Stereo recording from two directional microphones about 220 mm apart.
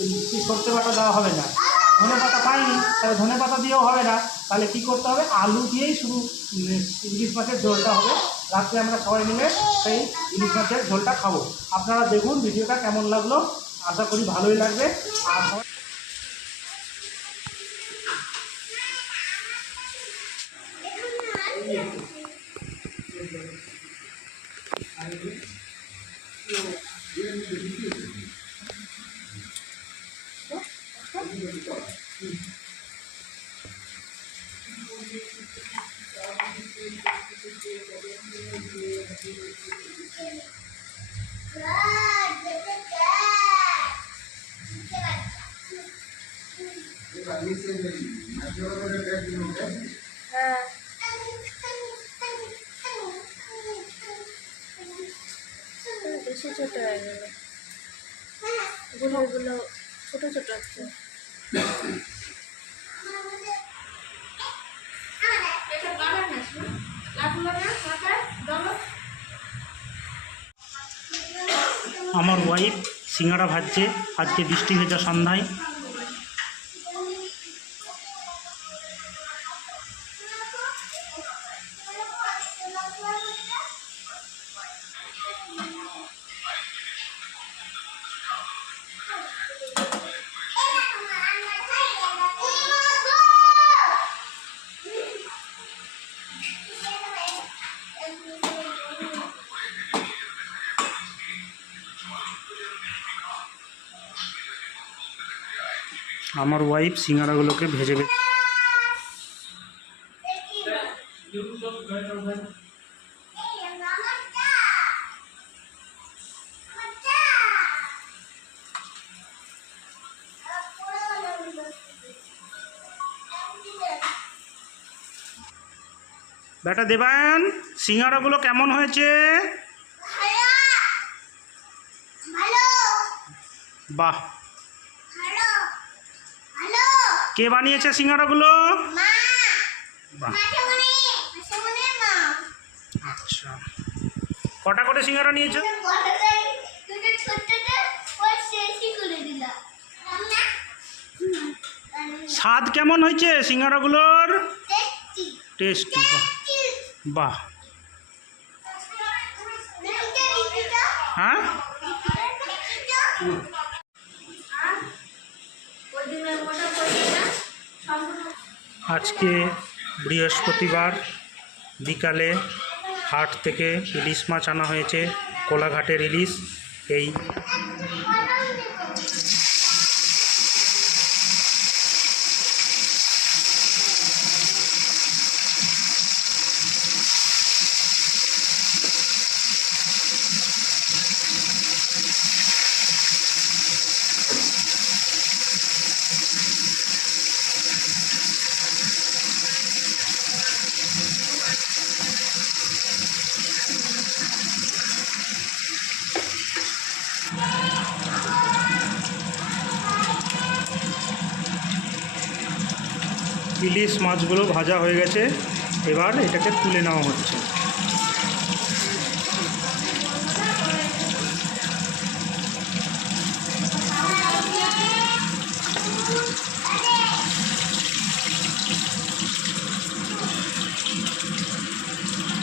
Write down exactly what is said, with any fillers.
কি সর্ষে বাটা দেওয়া হবে না, ধনে পাতা পাইনি তাহলে ধনে পাতা দিয়েও হবে না, তাহলে কী করতে হবে, আলু দিয়েই শুধু ইলিশ মাছের ঝোলটা হবে। রাত্রে আমরা সবাই মিলে সেই ইলিশ মাছের ঝোলটা খাবো। আপনারা দেখুন ভিডিওটা কেমন লাগলো, আশা করি ভালোই লাগবে। আর বেশি ছোট হয়ে গেল, গুলোগুলো ছোট ছোট হচ্ছে। আমার ওয়াইফ সিঙ্গাড়া ভাজছে আজকে বৃষ্টি ভেজা সন্ধ্যায়। আমার ওয়াইফ সিঙ্গারাগুলোকে ভেজে ভেজে বেটা দেবেন, সিঙ্গারাগুলো কেমন হয়েছে? বাহ, কে বানিয়েছে সিঙ্গারাগুলো? আচ্ছা, কটা করে সিঙ্গারা নিয়েছো? স্বাদ কেমন হয়েছে সিঙ্গারাগুলোর? টেস্টি। বাহ, হ্যাঁ আজকে বৃহস্পতিবার বিকালে হাট থেকে ইলিশ মাছ আনা হয়েছে, কোলাঘাটের ইলিশ। এই ইলিশ মাছগুলো ভাজা হয়ে গেছে, এবার এটাকে তুলে নেওয়া হচ্ছে।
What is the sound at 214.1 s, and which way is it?
Speech, 45° left (ahead or behind).